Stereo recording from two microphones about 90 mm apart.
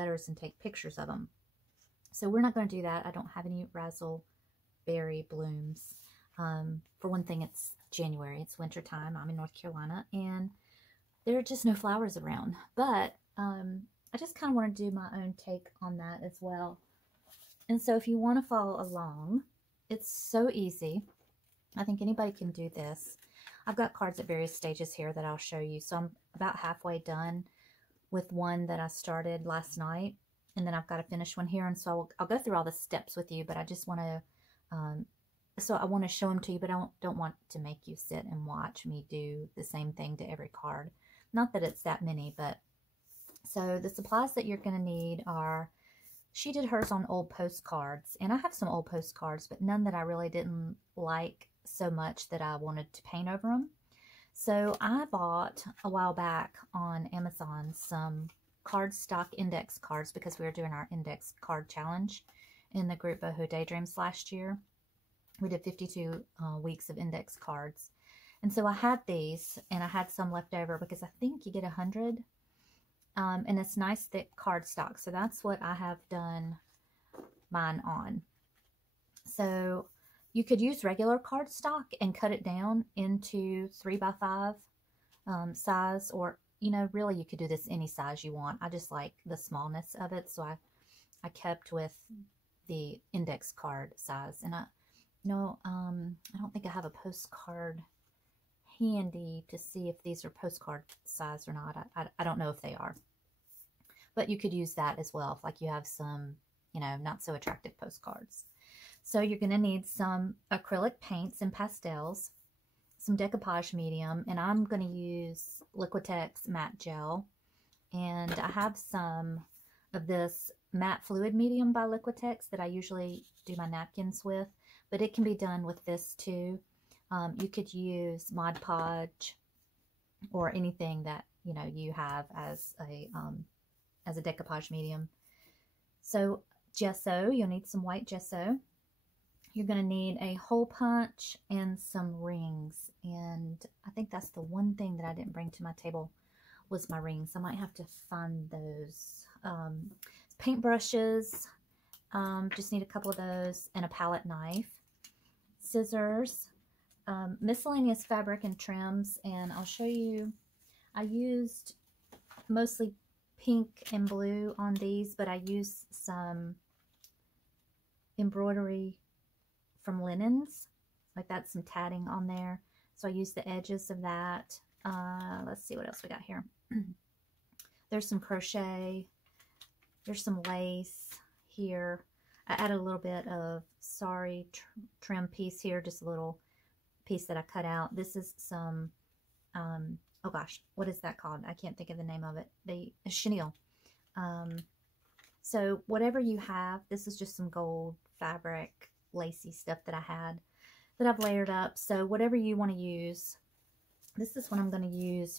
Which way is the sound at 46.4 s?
5° right (ahead or behind).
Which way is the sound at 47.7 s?
20° right (ahead or behind).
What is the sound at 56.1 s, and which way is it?
Speech, 30° right (ahead or behind).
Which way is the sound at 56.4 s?
20° right (ahead or behind).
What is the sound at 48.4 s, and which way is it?
Speech, centre (ahead or behind).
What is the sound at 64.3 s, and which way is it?
Speech, 15° right (ahead or behind).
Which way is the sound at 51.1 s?
5° right (ahead or behind).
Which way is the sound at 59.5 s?
10° right (ahead or behind).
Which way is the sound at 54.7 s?
20° right (ahead or behind).